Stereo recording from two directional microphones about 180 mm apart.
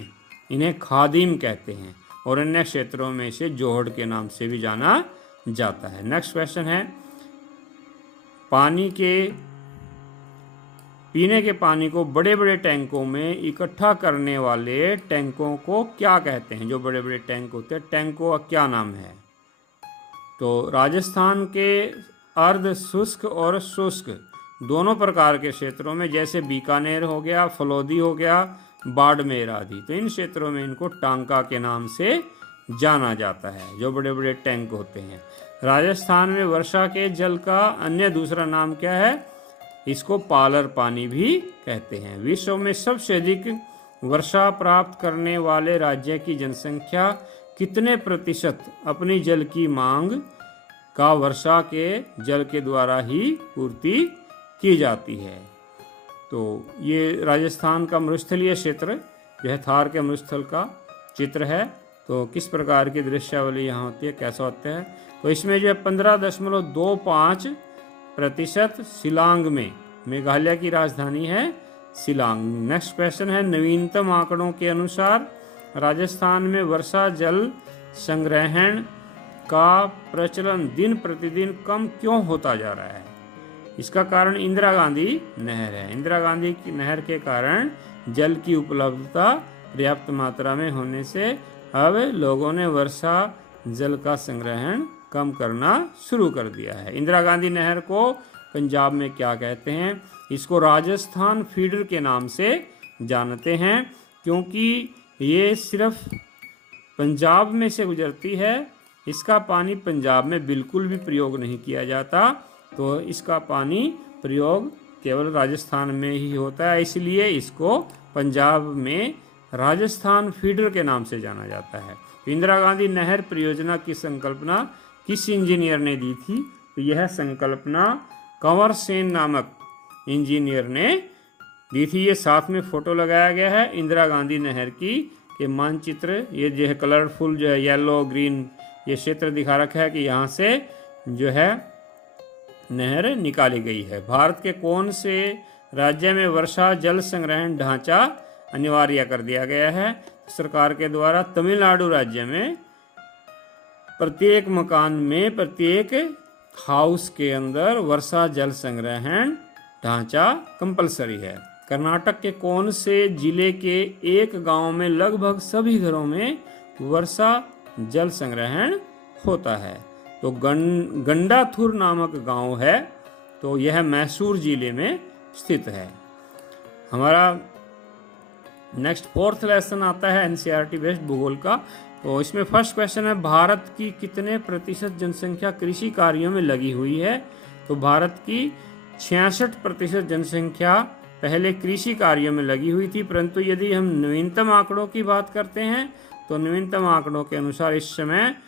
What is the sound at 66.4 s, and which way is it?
Speech, 30° left (ahead or behind).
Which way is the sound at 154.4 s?
25° left (ahead or behind).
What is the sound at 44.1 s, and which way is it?
Speech, 30° left (ahead or behind).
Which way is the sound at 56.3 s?
35° left (ahead or behind).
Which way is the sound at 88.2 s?
30° left (ahead or behind).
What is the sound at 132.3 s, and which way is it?
A man's voice, 30° left (ahead or behind).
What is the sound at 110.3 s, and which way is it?
A man's voice, 35° left (ahead or behind).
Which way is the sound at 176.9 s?
30° left (ahead or behind).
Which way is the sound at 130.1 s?
30° left (ahead or behind).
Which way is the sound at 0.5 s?
30° left (ahead or behind).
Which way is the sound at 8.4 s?
30° left (ahead or behind).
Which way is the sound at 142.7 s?
35° left (ahead or behind).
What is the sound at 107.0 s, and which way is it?
Speech, 35° left (ahead or behind).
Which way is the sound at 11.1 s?
25° left (ahead or behind).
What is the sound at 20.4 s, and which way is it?
A man's voice, 30° left (ahead or behind).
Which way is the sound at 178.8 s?
30° left (ahead or behind).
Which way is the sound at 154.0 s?
25° left (ahead or behind).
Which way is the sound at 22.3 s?
30° left (ahead or behind).